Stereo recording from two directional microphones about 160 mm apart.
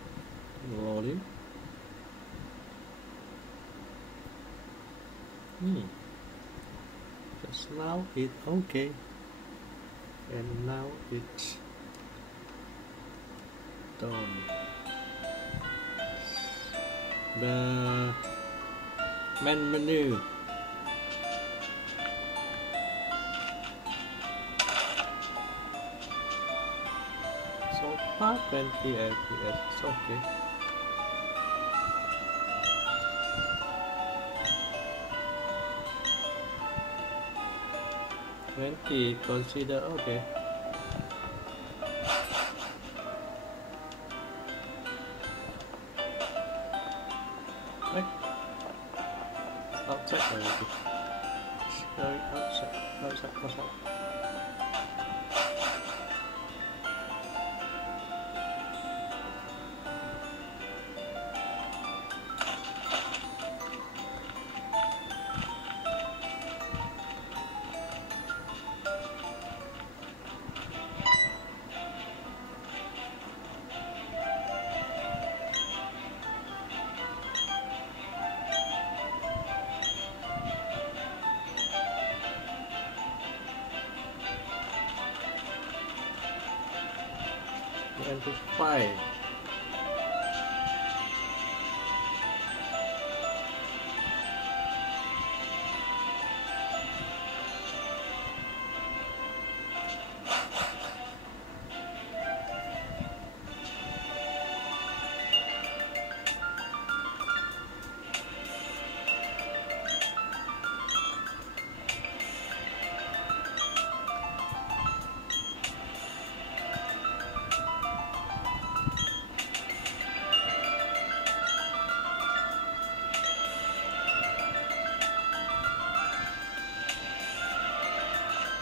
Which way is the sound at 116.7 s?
35° right (ahead or behind).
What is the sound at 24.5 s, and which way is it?
Music, 35° right (ahead or behind).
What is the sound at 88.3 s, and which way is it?
Speech, 35° right (ahead or behind).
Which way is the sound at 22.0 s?
35° right (ahead or behind).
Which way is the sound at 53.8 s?
35° right (ahead or behind).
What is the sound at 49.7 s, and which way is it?
Speech, 35° right (ahead or behind).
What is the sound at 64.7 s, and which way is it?
Music, 35° right (ahead or behind).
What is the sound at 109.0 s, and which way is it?
Marimba, 35° right (ahead or behind).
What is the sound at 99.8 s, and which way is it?
Music, 35° right (ahead or behind).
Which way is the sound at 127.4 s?
35° right (ahead or behind).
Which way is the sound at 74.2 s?
35° right (ahead or behind).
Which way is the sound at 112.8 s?
35° right (ahead or behind).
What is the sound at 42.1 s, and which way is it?
Music, 35° right (ahead or behind).